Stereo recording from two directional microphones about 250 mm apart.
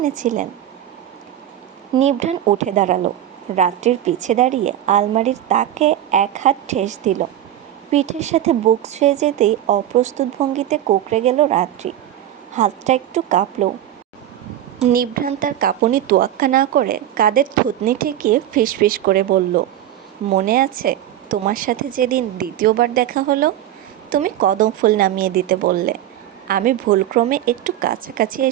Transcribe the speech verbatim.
এনেছিলেন। নিভ্রাণ উঠে দাঁড়ালো, রাত্রির পিছে দাঁড়িয়ে আলমারির তাকে এক হাত ঠেস দিল। পিঠের সাথে বুক ছুঁয়ে যেতেই অপ্রস্তুত ভঙ্গিতে কোঁকড়ে গেল রাত্রি। হাতটা একটু কাঁপল। নিভ্রাণ তার কাঁপুনি তোয়াক্কা না করে কাঁধের থুতনি ঠেকিয়ে ফিসফিস করে বলল, মনে আছে তোমার সাথে যেদিন দ্বিতীয়বার দেখা হলো? তুমি কদম ফুল নামিয়ে দিতে বললে। আমি ভুলক্রমে একটু কাছাকাছি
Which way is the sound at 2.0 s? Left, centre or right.
Right.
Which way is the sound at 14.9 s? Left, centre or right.
Right.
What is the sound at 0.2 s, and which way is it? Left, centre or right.
Speech, right.